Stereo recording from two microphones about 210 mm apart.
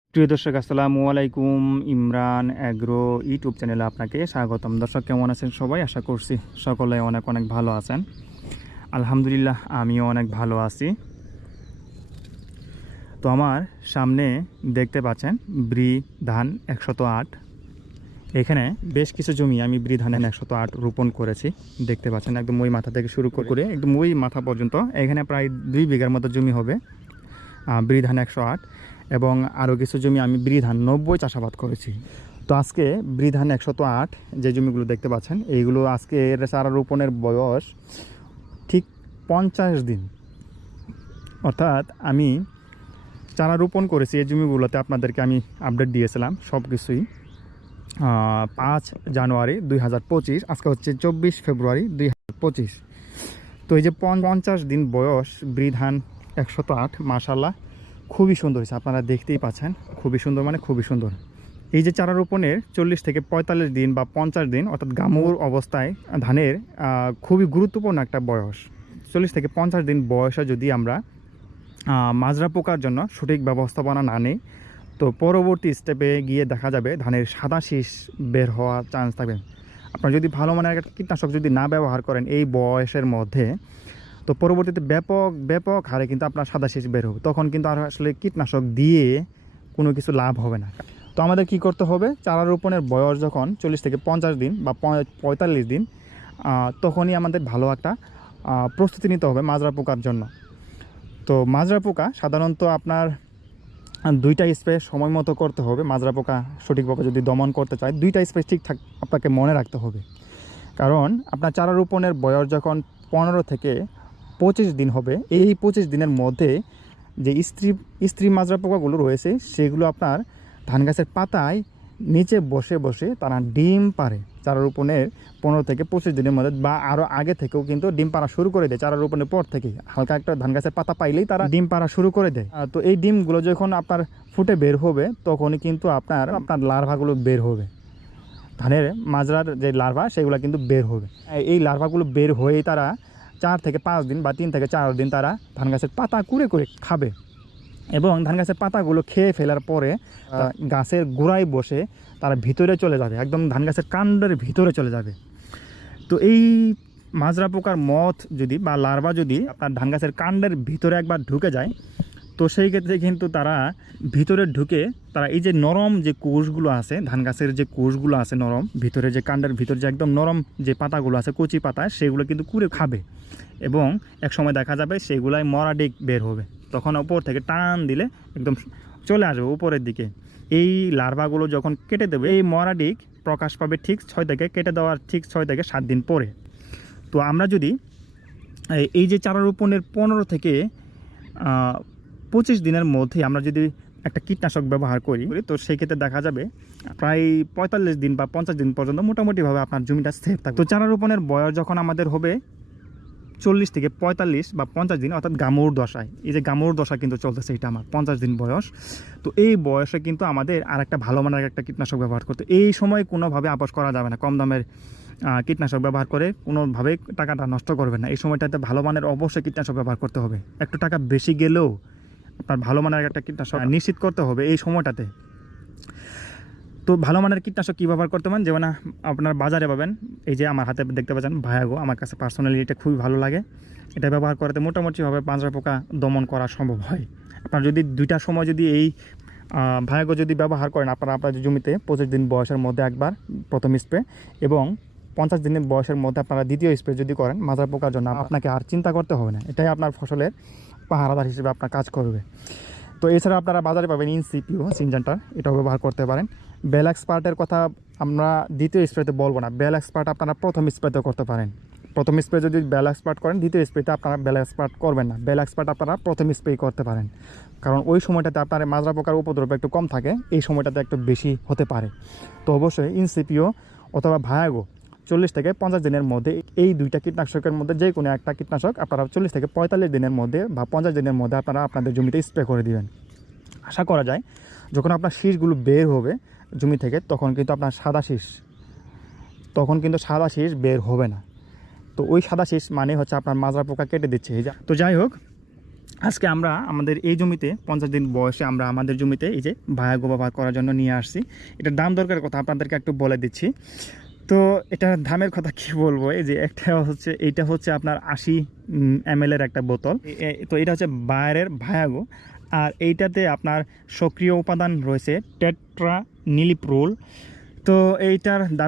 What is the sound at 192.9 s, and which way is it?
Speech, 15° left (ahead or behind).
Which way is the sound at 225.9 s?
15° left (ahead or behind).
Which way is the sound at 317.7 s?
15° left (ahead or behind).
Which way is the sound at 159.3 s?
20° left (ahead or behind).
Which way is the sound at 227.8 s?
15° left (ahead or behind).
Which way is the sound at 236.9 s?
10° left (ahead or behind).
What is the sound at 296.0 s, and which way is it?
Speech, 15° left (ahead or behind).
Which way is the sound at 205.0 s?
15° left (ahead or behind).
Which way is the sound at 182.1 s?
15° left (ahead or behind).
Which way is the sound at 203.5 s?
15° left (ahead or behind).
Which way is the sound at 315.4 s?
35° right (ahead or behind).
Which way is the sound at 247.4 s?
15° left (ahead or behind).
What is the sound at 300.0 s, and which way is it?
Speech, 20° left (ahead or behind).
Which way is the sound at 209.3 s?
15° left (ahead or behind).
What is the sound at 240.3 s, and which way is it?
A man's voice, 15° left (ahead or behind).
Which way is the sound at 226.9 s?
15° left (ahead or behind).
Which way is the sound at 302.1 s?
15° left (ahead or behind).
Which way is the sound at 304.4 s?
15° left (ahead or behind).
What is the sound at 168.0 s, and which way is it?
Speech, 15° left (ahead or behind).